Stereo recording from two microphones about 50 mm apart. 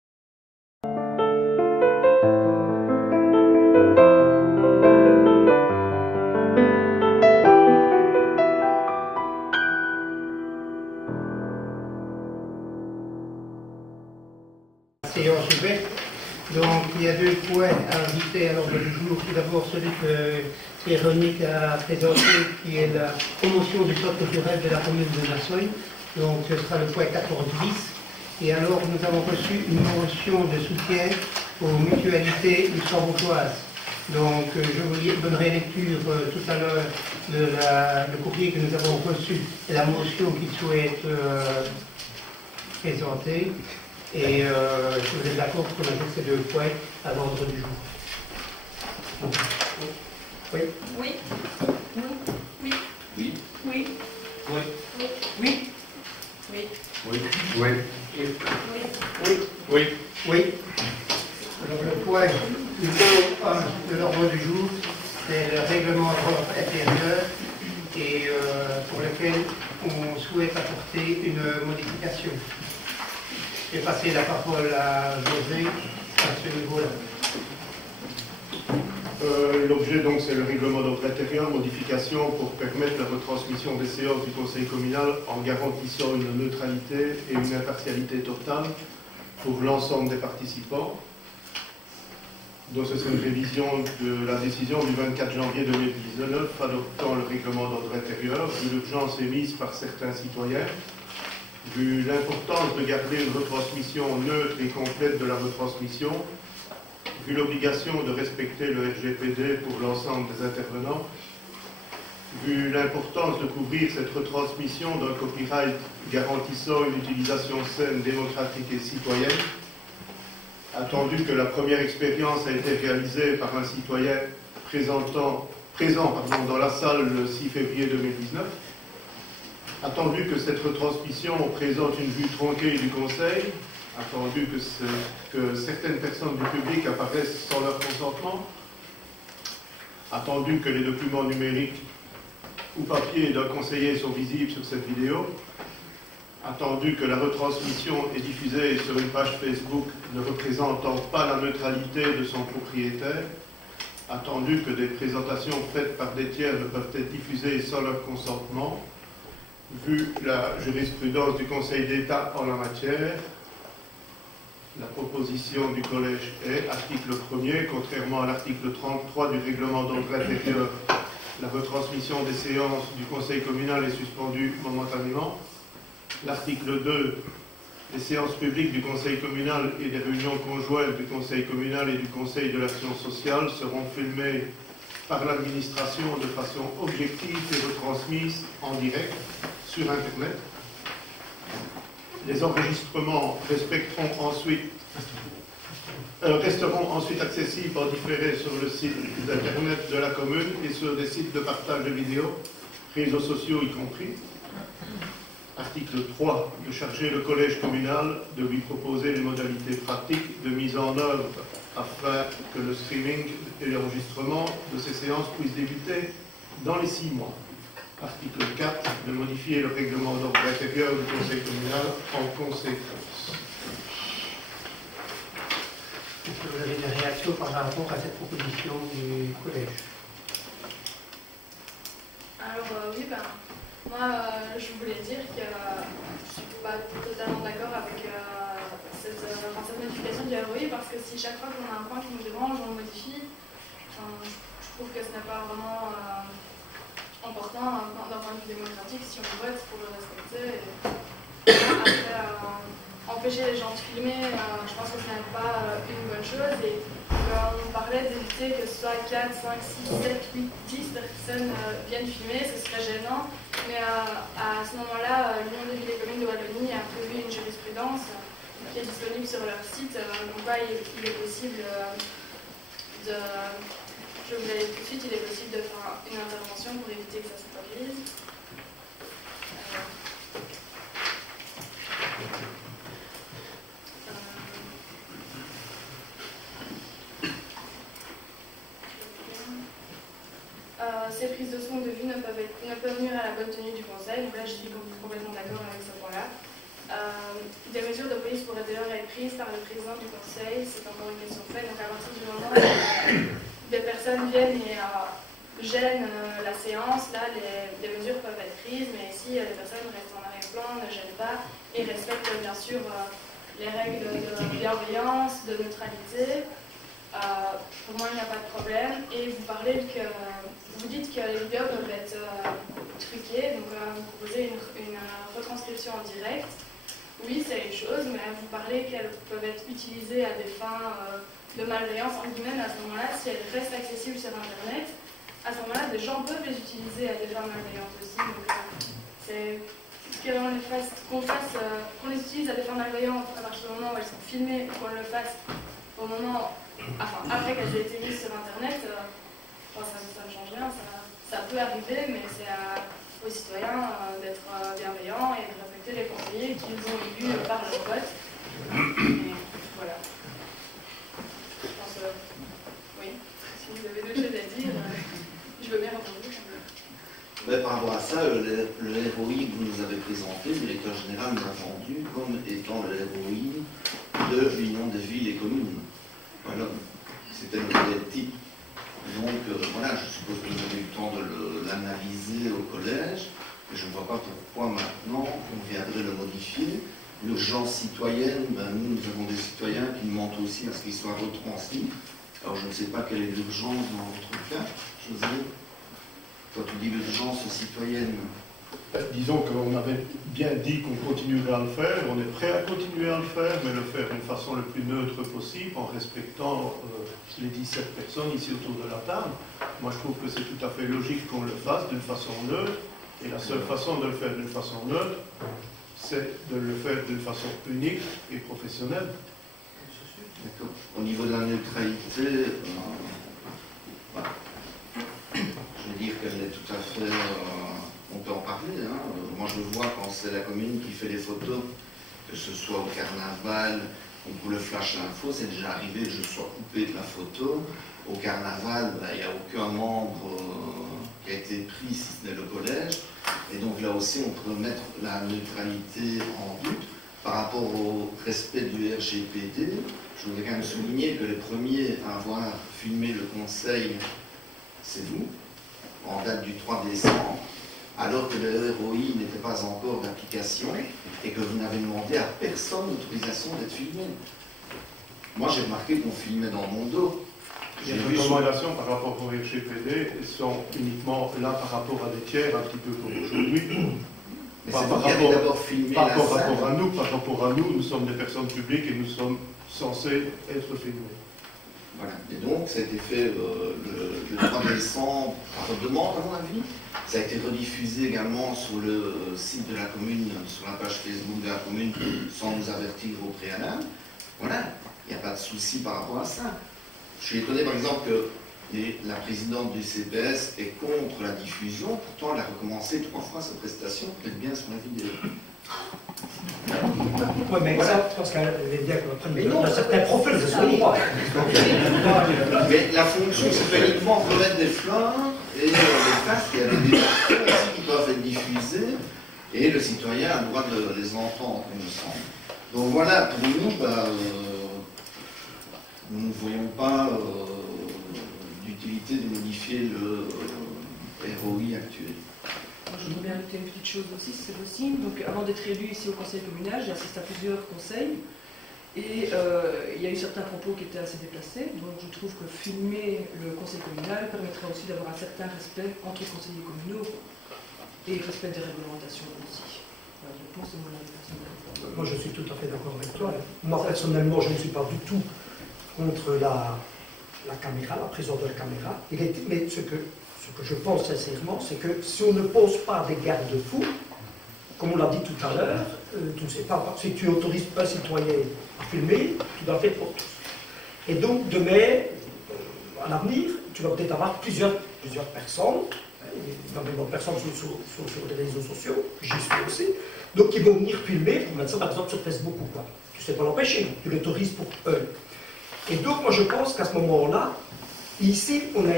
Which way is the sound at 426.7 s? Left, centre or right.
Centre.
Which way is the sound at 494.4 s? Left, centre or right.
Centre.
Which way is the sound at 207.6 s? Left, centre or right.
Right.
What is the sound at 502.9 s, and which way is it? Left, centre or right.
Speech, centre.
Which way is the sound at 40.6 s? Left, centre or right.
Centre.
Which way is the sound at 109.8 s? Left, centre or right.
Centre.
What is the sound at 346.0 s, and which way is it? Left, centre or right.
Speech, centre.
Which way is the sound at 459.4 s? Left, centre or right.
Centre.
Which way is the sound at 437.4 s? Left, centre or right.
Centre.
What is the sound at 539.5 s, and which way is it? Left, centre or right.
A man's voice, centre.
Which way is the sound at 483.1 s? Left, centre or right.
Centre.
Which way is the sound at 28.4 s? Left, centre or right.
Centre.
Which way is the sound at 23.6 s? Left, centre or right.
Centre.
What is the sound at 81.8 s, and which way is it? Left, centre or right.
Speech, centre.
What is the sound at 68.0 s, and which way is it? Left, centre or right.
Mantra, centre.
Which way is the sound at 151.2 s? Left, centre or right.
Right.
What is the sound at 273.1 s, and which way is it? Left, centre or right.
Speech, centre.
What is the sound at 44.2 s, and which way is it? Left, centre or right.
Speech, centre.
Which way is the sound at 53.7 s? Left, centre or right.
Right.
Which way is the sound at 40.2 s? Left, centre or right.
Centre.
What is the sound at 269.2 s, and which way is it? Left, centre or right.
A woman's voice, centre.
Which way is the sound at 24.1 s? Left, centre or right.
Right.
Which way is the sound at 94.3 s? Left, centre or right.
Centre.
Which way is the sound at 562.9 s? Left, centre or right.
Centre.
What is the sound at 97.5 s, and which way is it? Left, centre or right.
A man's voice, right.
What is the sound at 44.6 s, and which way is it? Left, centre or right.
Mantra, right.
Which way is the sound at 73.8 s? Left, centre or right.
Centre.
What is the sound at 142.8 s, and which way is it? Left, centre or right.
A man's voice, centre.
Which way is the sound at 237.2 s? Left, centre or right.
Centre.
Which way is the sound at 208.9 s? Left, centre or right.
Centre.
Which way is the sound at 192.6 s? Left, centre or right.
Centre.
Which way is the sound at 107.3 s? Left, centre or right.
Centre.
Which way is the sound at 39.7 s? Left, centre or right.
Centre.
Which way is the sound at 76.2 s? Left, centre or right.
Left.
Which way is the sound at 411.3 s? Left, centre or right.
Centre.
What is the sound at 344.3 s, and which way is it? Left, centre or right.
Speech, centre.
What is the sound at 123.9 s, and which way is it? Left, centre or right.
Speech, centre.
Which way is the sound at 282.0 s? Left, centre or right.
Right.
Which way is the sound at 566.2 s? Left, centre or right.
Centre.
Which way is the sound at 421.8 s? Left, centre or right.
Right.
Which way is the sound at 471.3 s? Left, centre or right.
Centre.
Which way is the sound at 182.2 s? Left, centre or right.
Centre.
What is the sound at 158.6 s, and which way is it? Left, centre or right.
Speech, centre.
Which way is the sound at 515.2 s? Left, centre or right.
Centre.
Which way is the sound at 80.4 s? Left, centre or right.
Right.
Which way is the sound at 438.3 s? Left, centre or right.
Centre.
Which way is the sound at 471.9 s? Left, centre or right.
Centre.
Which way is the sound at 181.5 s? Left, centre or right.
Right.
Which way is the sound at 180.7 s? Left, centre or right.
Centre.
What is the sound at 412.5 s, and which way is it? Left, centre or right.
Speech, centre.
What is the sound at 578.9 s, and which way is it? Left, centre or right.
Speech, right.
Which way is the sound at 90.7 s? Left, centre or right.
Centre.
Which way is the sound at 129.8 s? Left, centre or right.
Centre.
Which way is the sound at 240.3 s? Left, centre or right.
Centre.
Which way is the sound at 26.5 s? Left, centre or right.
Right.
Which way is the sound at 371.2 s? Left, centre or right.
Centre.